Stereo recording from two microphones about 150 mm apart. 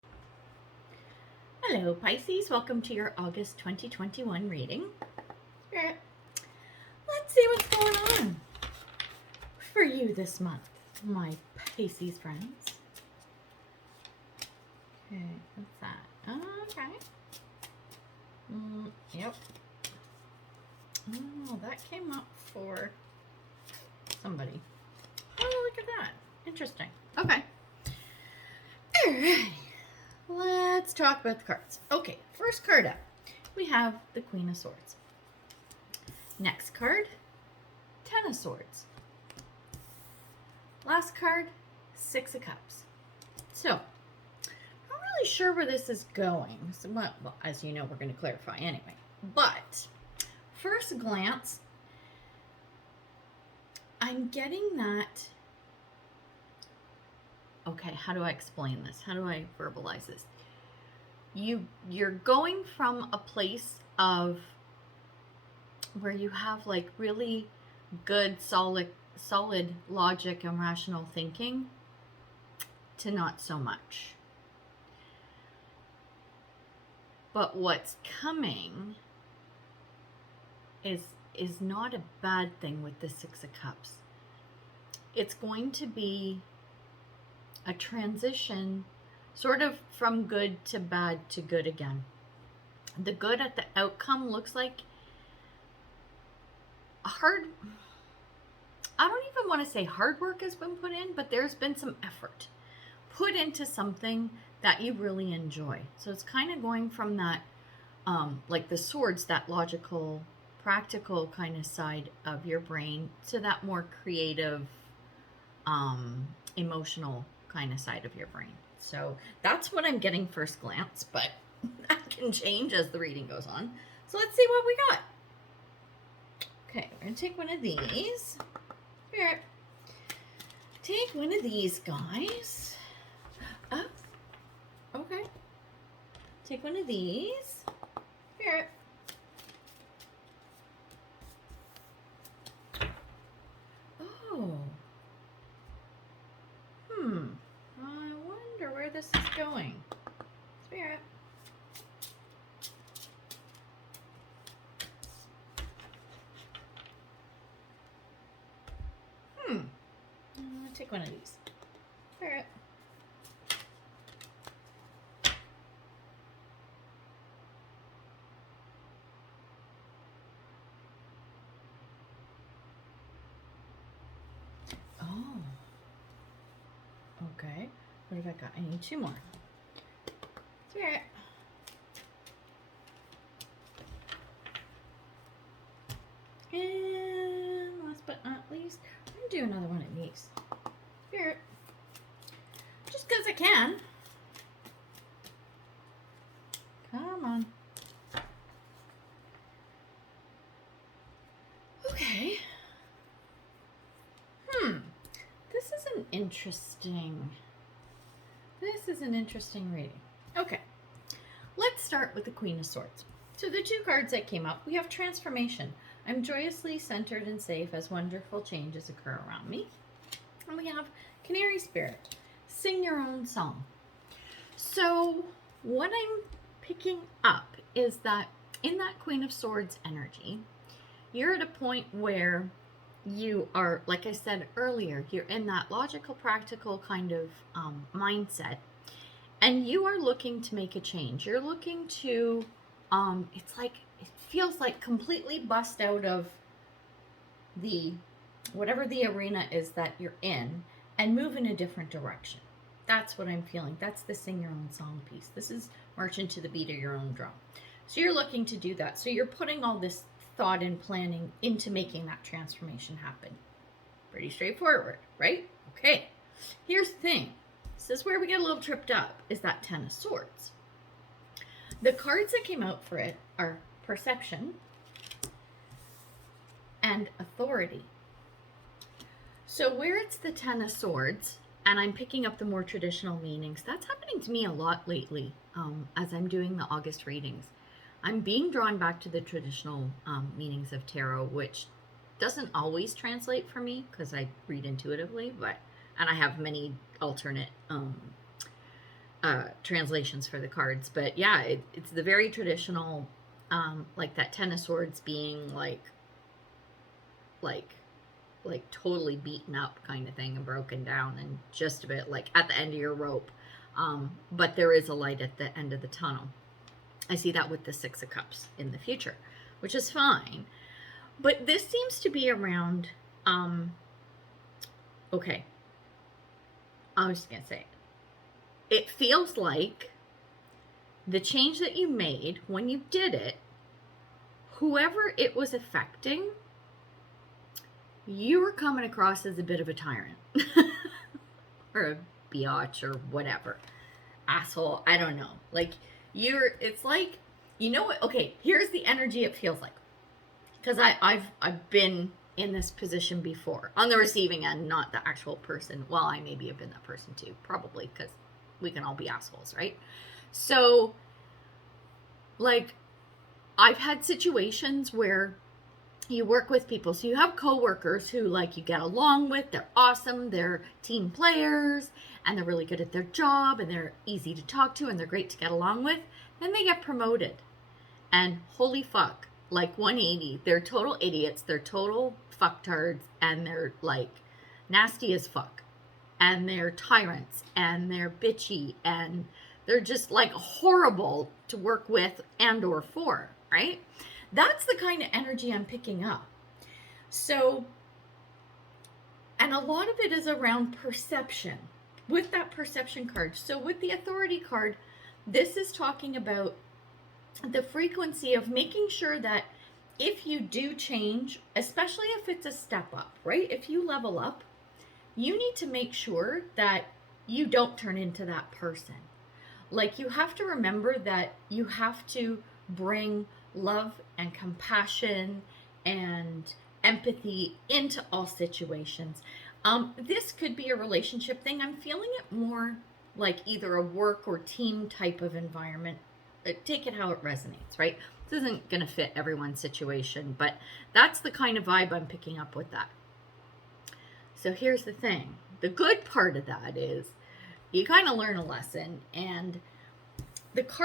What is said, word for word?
Hello Pisces, welcome to your August twenty twenty-one reading. Spirit, let's see what's going on for you this month, my Pisces friends. Okay, what's that? Okay. Mm, yep. Oh, that came up for somebody. Oh, look at that. Interesting. Okay. All right. Let's talk about the cards. Okay, first card up, we have the Queen of Swords. Next card, Ten of Swords. Last card, Six of Cups. So, not really sure where this is going. So, well, well, as you know, we're going to clarify anyway. But, first glance, I'm getting that... Okay, how do I explain this? How do I verbalize this? You, you're going from a place of where you have like really good, solid, solid logic and rational thinking to not so much. But what's coming is, is not a bad thing with the Six of Cups. It's going to be a transition sort of from good to bad to good again. The good at the outcome looks like a hard, I don't even want to say hard work has been put in, but there's been some effort put into something that you really enjoy. So it's kind of going from that, um, like the swords, that logical, practical kind of side of your brain to that more creative, um, emotional kind of side of your brain. So that's what I'm getting first glance, but that can change as the reading goes on. So let's see what we got. Okay, we're going to take one of these. Spirit, take one of these guys. Oh, okay. Take one of these. Spirit. Oh. Hmm. I wonder where this is going. Spirit. Hmm. I'm going to take one of these. Spirit. Okay, what have I got? I need two more. Spirit. And last but not least, I'm going to do another one of these. Spirit. Just because I can. Come on. Okay. Hmm. This is an interesting, this is an interesting reading. Okay, let's start with the Queen of Swords. So the two cards that came up, we have transformation. I'm joyously centered and safe as wonderful changes occur around me. And we have Canary Spirit, sing your own song. So what I'm picking up is that in that Queen of Swords energy, You're at a point where you are, like I said earlier, you're in that logical, practical kind of um, mindset, and you are looking to make a change. You're looking to, um, it's like, it feels like completely bust out of the, whatever the arena is that you're in, and move in a different direction. That's what I'm feeling. That's the sing your own song piece. This is marching to the beat of your own drum. So you're looking to do that. So you're putting all this thought and planning into making that transformation happen. Pretty straightforward, right? Okay. Here's the thing. This is where we get a little tripped up, is that Ten of Swords. The cards that came out for it are perception and authority. So where it's the Ten of Swords, and I'm picking up the more traditional meanings, that's happening to me a lot lately um, as I'm doing the August readings. I'm being drawn back to the traditional um, meanings of tarot, which doesn't always translate for me because I read intuitively, but and I have many alternate um, uh, translations for the cards. But yeah, it, it's the very traditional, um, like that Ten of Swords being like, like, like totally beaten up kind of thing and broken down and just a bit like at the end of your rope. Um, but there is a light at the end of the tunnel. I see that with the Six of Cups in the future, which is fine. But this seems to be around, um, okay, I was just going to say it. It feels like the change that you made when you did it, whoever it was affecting, you were coming across as a bit of a tyrant or a biatch or whatever. Asshole, I don't know. Like, you're, it's like, you know what? Okay, here's the energy it feels like. Because I I've I've been in this position before, on the receiving end, not the actual person. Well, I maybe have been that person too, probably, because we can all be assholes, right? So, like, I've had situations where you work with people. So you have coworkers who, like, you get along with. They're awesome. They're team players, and they're really good at their job, and they're easy to talk to, and they're great to get along with. Then they get promoted, and holy fuck, like one eighty, they're total idiots. They're total fucktards, and they're like nasty as fuck, and they're tyrants, and they're bitchy, and they're just like horrible to work with and or for, right? That's the kind of energy I'm picking up. So, and a lot of it is around perception, with that perception card. So with the authority card, this is talking about the frequency of making sure that if you do change, especially if it's a step up, right? If you level up, you need to make sure that you don't turn into that person. Like, you have to remember that you have to bring love and compassion and empathy into all situations. Um, this could be a relationship thing. I'm feeling it more like either a work or team type of environment. Take it how it resonates, right? This isn't going to fit everyone's situation, but that's the kind of vibe I'm picking up with that. So here's the thing. The good part of that is you kind of learn a lesson, and the card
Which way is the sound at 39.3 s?
65° right (ahead or behind).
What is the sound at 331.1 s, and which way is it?
Speech, 10° left (ahead or behind).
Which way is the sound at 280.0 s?
10° left (ahead or behind).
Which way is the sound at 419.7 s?
10° left (ahead or behind).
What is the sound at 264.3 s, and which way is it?
A woman's voice, 10° left (ahead or behind).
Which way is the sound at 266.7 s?
10° left (ahead or behind).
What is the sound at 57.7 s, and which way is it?
Speech, 5° left (ahead or behind).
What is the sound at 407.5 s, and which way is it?
A woman's voice, 10° left (ahead or behind).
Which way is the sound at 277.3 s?
10° left (ahead or behind).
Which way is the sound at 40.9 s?
15° left (ahead or behind).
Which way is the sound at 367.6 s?
10° left (ahead or behind).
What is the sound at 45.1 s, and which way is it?
A woman's voice, 15° left (ahead or behind).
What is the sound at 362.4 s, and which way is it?
Speech, 10° left (ahead or behind).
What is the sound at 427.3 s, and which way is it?
A woman's voice, 10° left (ahead or behind).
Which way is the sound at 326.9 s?
5° left (ahead or behind).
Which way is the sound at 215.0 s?
15° left (ahead or behind).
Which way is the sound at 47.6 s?
15° left (ahead or behind).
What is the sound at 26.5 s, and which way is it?
A woman's voice, 15° left (ahead or behind).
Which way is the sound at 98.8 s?
10° left (ahead or behind).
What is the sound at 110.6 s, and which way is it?
Speech, 5° left (ahead or behind).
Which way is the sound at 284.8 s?
10° left (ahead or behind).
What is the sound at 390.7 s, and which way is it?
A woman's voice, 10° left (ahead or behind).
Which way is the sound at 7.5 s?
35° right (ahead or behind).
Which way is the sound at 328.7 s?
5° left (ahead or behind).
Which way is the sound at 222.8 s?
15° left (ahead or behind).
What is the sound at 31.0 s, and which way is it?
A woman's voice, 20° left (ahead or behind).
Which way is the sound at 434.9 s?
10° left (ahead or behind).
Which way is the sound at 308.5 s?
10° left (ahead or behind).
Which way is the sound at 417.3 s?
10° left (ahead or behind).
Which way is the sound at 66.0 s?
5° left (ahead or behind).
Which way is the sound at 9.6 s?
15° left (ahead or behind).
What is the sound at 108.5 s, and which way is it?
Speech, 10° left (ahead or behind).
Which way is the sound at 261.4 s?
10° left (ahead or behind).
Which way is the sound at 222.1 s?
30° right (ahead or behind).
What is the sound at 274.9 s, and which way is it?
Scissors, 55° right (ahead or behind).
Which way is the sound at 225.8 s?
5° left (ahead or behind).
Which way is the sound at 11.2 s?
15° left (ahead or behind).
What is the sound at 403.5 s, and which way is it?
A woman's voice, 15° left (ahead or behind).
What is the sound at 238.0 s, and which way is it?
A woman's voice, 10° left (ahead or behind).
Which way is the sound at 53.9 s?
15° left (ahead or behind).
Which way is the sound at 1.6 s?
15° left (ahead or behind).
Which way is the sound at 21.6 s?
15° left (ahead or behind).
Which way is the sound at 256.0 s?
15° left (ahead or behind).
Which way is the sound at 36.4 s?
15° left (ahead or behind).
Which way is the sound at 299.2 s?
5° left (ahead or behind).